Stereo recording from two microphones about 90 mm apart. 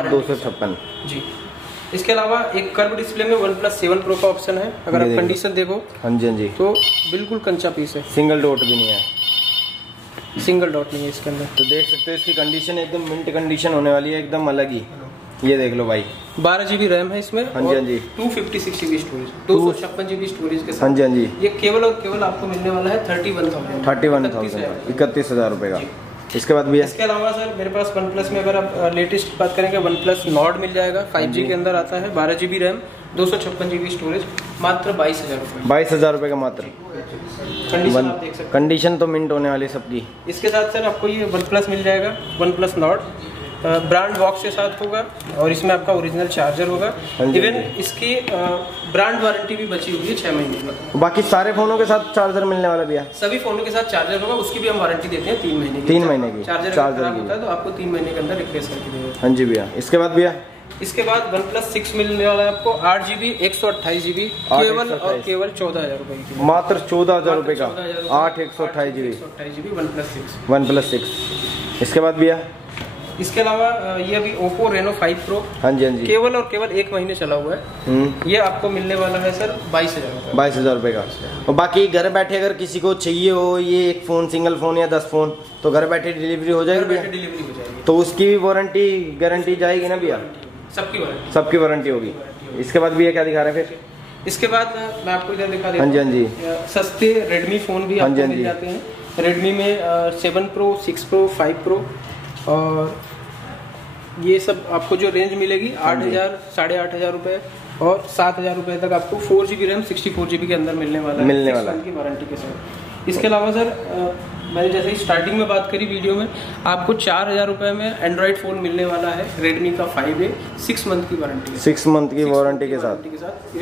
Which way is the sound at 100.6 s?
30° left (ahead or behind).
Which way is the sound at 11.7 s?
50° right (ahead or behind).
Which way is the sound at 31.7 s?
25° right (ahead or behind).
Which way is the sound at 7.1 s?
40° right (ahead or behind).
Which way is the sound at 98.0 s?
20° right (ahead or behind).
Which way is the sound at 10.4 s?
40° right (ahead or behind).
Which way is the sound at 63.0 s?
25° right (ahead or behind).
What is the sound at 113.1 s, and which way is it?
A man's voice, 15° left (ahead or behind).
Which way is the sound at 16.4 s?
50° right (ahead or behind).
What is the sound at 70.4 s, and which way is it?
A man's voice, 20° right (ahead or behind).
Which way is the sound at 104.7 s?
35° left (ahead or behind).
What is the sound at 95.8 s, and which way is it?
A man's voice, 15° right (ahead or behind).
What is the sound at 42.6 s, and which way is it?
Speech, 15° right (ahead or behind).